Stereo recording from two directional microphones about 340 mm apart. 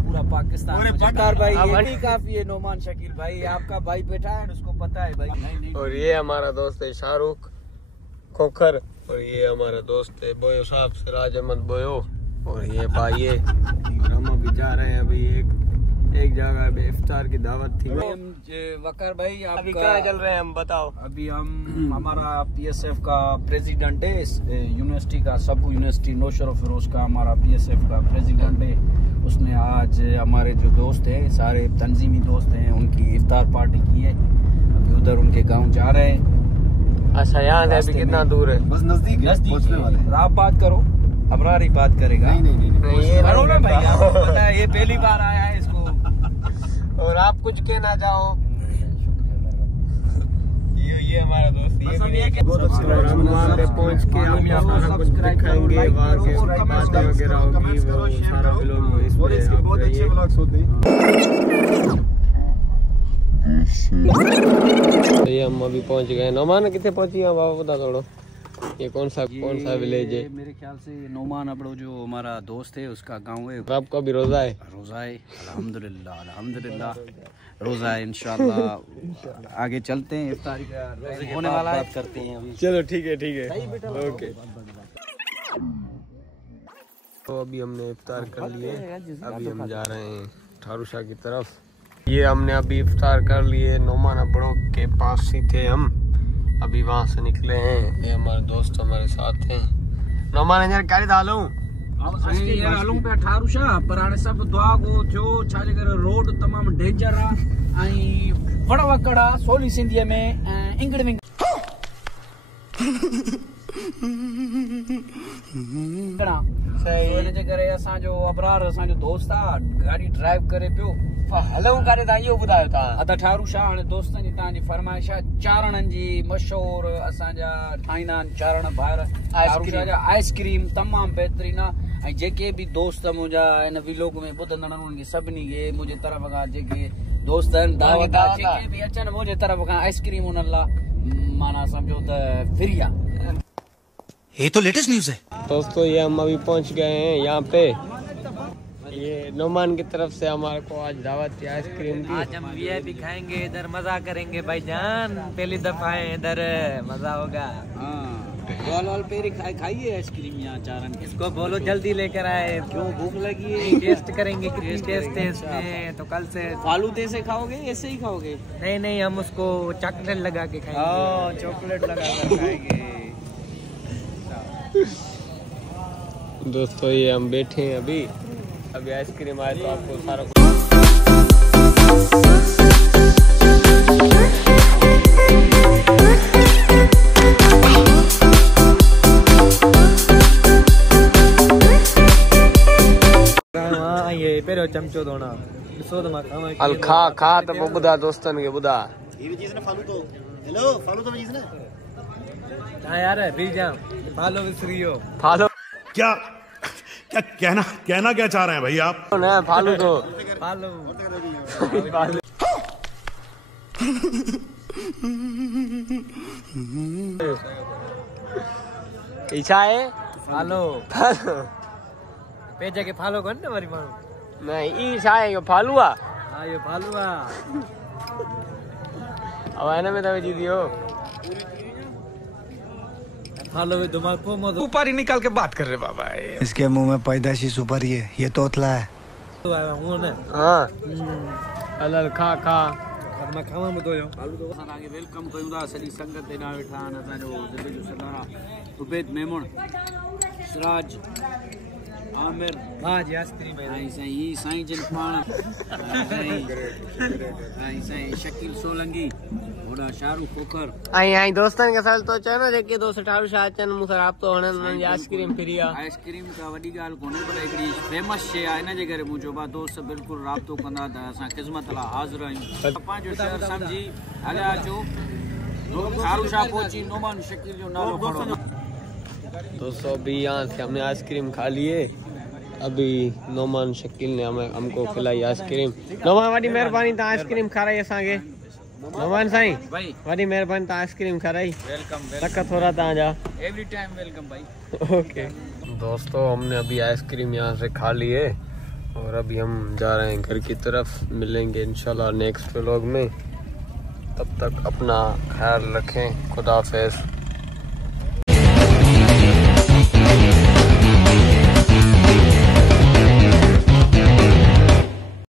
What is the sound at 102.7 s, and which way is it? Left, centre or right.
Speech, left.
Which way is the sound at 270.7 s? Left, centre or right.
Centre.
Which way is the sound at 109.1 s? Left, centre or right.
Right.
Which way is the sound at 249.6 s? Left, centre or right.
Centre.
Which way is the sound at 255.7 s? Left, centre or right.
Centre.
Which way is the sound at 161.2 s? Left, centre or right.
Centre.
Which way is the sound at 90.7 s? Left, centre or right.
Centre.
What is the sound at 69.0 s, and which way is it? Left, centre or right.
A man's voice, centre.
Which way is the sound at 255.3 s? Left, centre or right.
Centre.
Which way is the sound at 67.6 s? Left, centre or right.
Centre.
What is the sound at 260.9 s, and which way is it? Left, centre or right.
Speech, centre.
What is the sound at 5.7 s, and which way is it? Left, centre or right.
Speech, centre.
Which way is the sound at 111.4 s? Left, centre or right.
Centre.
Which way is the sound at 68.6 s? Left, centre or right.
Centre.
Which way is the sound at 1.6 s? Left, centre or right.
Right.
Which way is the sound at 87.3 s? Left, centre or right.
Centre.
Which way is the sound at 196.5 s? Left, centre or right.
Centre.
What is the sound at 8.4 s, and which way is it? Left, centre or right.
Speech, centre.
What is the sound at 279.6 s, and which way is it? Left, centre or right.
Speech, centre.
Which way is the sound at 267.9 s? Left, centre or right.
Centre.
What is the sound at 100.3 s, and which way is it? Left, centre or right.
Speech, centre.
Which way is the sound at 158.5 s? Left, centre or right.
Centre.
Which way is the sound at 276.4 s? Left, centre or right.
Centre.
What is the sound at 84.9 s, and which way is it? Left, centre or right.
Music, centre.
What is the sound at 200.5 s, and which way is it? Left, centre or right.
A man's voice, left.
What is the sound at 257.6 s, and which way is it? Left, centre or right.
Speech, right.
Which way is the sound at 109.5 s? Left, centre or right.
Centre.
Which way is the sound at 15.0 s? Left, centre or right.
Centre.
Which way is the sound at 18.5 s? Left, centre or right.
Right.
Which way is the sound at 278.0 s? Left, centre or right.
Centre.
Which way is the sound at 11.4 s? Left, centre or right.
Centre.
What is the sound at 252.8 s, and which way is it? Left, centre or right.
Speech, right.